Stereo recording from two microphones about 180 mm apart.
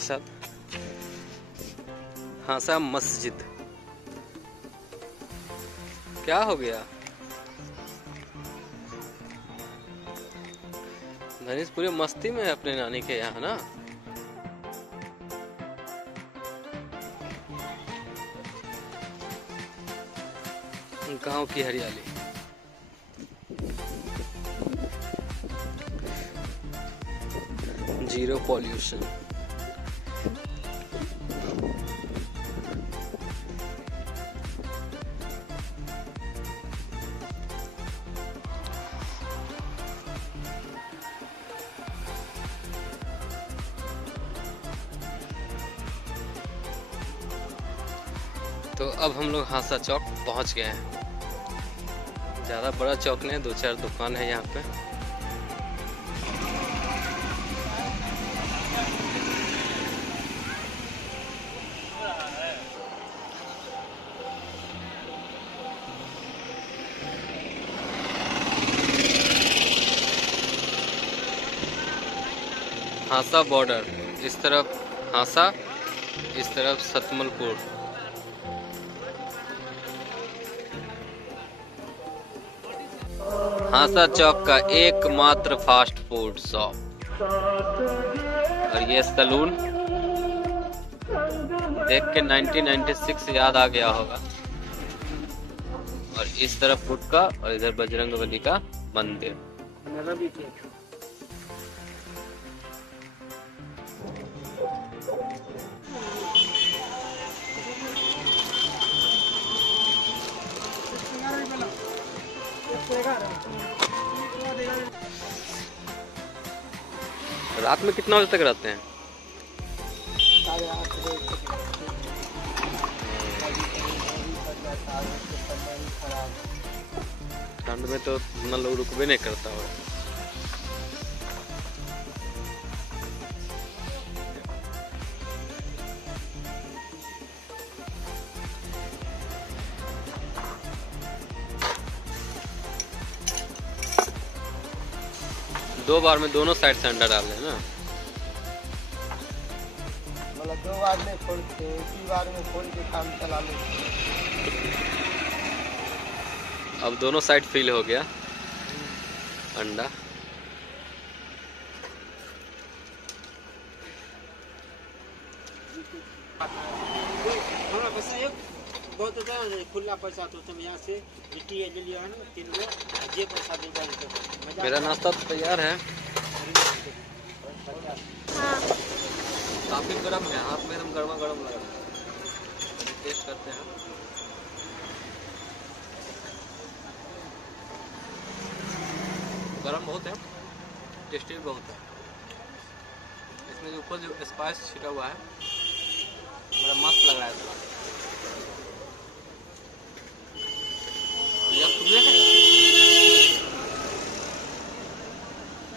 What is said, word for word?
हासा मस्जिद। क्या हो गया धनीश? पूरी मस्ती में है अपने नानी के यहाँ ना। गांव की हरियाली। Zero pollution. तो अब हम लोग हासा चौक पहुंच गए हैं। ज़्यादा बड़ा चौक नहीं, दो चार दुकान है यहाँ पे। हासा बॉर्डर, इस तरफ हासा, इस तरफ सतमलपुर। हासा चौक का एकमात्र फास्ट फूड शॉप। और ये सलून देख के नाइनटीन नाइंटी सिक्स याद आ गया होगा। और इस तरफ गुटका और इधर बजरंगबली का मंदिर। रात में कितना बजे तक रहते हैं? ठंड में तो इतना लोग रुकबे नहीं करता हो। दो बार में दोनों साइड से अंडा डाल रहे हैं ना। मतलब दो बार में खोल के एक ही बार में खोल के काम चला लेते। अब दोनों साइड फिल हो गया अंडा। बहुत खुला पैसा तो तुम यहाँ से लिट्टी ले लिया ना तीन गो जे पैसा देगा। मेरा नाश्ता तो तैयार है। हाँ। काफी गर्म है, हाथ में एकदम गर्मा गर्म लग रहा है। टेस्ट करते हैं। गर्म बहुत है, टेस्टी भी बहुत है। इसमें जो ऊपर जो स्पाइस छिटा हुआ है बड़ा मस्त लग रहा है। तुमने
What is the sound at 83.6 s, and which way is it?
Speech, centre (ahead or behind).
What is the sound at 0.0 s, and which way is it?
Music, 5° right (ahead or behind).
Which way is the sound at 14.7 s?
Centre (ahead or behind).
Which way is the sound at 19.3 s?
Centre (ahead or behind).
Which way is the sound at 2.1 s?
10° right (ahead or behind).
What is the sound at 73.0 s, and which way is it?
Speech, centre (ahead or behind).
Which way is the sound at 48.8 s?
Centre (ahead or behind).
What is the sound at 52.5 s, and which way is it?
Speech, centre (ahead or behind).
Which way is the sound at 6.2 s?
Centre (ahead or behind).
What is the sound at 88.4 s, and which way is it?
Speech, 5° right (ahead or behind).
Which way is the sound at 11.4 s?
Centre (ahead or behind).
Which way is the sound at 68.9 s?
50° right (ahead or behind).